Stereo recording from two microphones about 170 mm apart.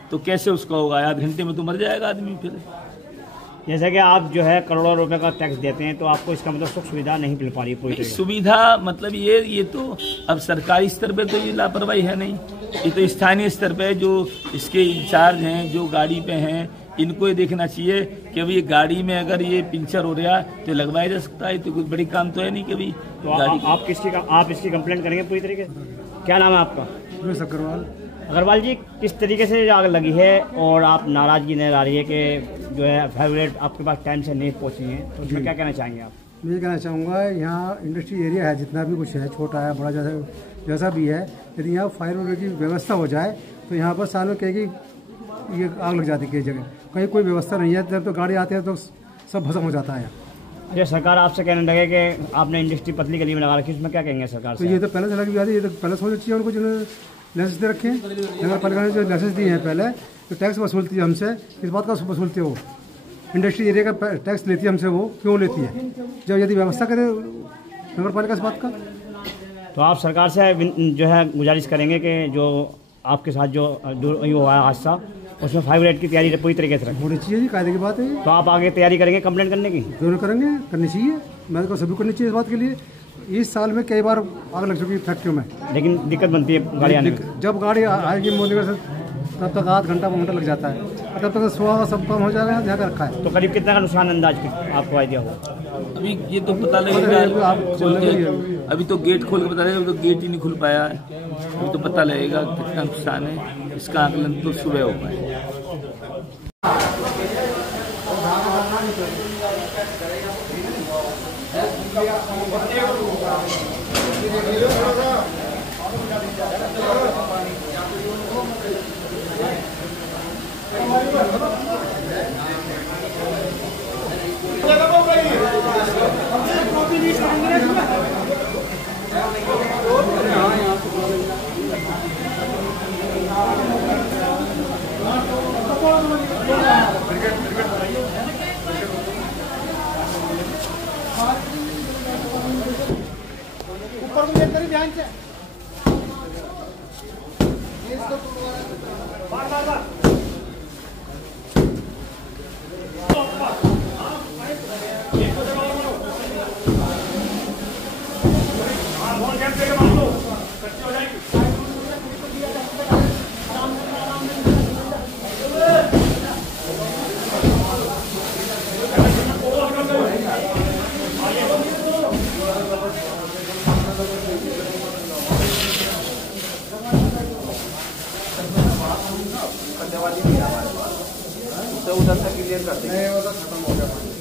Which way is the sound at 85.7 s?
80° left.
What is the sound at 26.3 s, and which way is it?
A man's voice, 65° left (ahead or behind).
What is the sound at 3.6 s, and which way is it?
A man's voice, 45° left (ahead or behind).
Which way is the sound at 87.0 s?
5° left (ahead or behind).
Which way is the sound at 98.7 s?
20° left (ahead or behind).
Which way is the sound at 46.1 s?
10° left (ahead or behind).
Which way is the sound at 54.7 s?
10° left (ahead or behind).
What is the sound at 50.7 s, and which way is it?
Speech, 65° left (ahead or behind).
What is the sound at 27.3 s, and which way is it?
Speech, 10° left (ahead or behind).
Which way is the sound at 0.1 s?
5° left (ahead or behind).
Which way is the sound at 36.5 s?
5° left (ahead or behind).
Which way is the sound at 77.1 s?
10° left (ahead or behind).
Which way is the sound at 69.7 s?
70° left (ahead or behind).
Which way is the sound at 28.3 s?
65° left (ahead or behind).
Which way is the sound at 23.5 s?
50° left (ahead or behind).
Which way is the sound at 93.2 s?
75° left (ahead or behind).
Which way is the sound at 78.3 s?
70° left (ahead or behind).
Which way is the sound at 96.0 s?
40° left (ahead or behind).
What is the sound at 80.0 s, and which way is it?
A man's voice, 10° left (ahead or behind).